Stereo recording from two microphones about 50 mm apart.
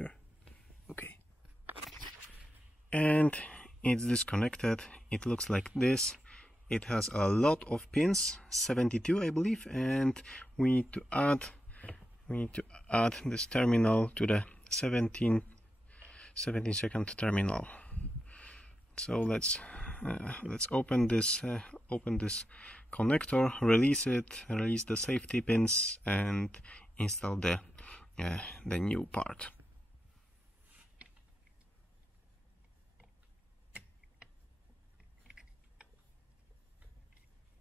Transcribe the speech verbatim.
Okay. And it's disconnected. It looks like this. It has a lot of pins, seventy-two I believe, and we need to add we need to add this terminal to the seventeen second terminal. So let's uh, let's open this uh, open this connector, release it, release the safety pins, and install the uh, the new part.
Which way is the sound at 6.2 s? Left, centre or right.
Left.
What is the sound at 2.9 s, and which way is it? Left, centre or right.
Speech, left.